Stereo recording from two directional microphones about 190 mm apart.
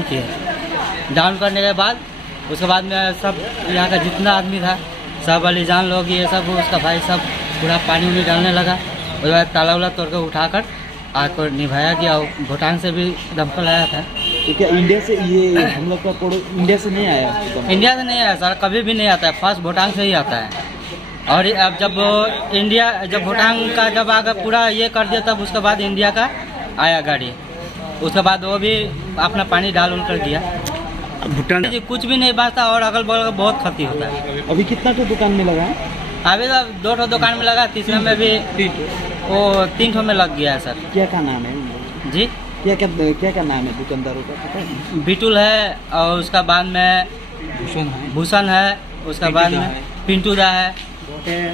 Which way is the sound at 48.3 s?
Centre (ahead or behind).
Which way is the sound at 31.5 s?
Centre (ahead or behind).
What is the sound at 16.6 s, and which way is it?
Speech, 35° right (ahead or behind).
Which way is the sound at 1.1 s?
Centre (ahead or behind).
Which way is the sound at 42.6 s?
35° right (ahead or behind).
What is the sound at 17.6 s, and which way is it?
Speech, centre (ahead or behind).